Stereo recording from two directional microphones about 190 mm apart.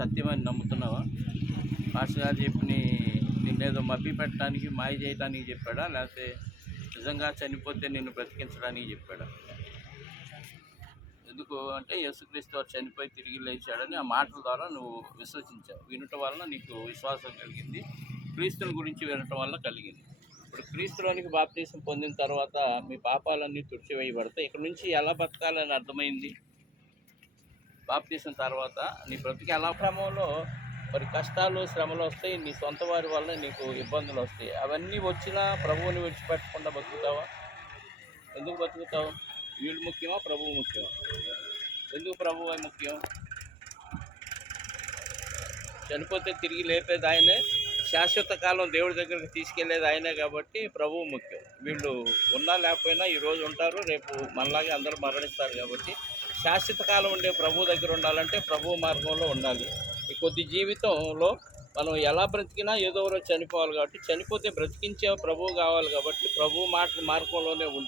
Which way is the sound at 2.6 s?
15° right (ahead or behind).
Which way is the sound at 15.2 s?
20° right (ahead or behind).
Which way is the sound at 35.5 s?
65° right (ahead or behind).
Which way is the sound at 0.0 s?
15° right (ahead or behind).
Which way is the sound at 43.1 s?
25° right (ahead or behind).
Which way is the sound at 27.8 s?
20° right (ahead or behind).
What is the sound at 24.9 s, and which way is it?
Speech, 65° right (ahead or behind).